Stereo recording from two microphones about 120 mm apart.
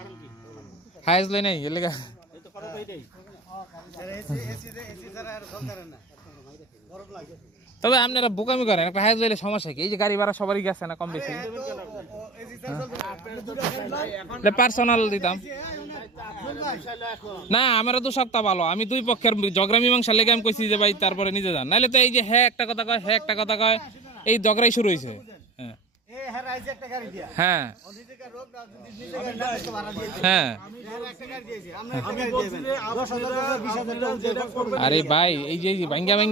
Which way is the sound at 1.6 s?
35° left (ahead or behind).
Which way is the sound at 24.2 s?
90° left.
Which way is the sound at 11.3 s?
20° right (ahead or behind).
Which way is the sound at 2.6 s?
25° left (ahead or behind).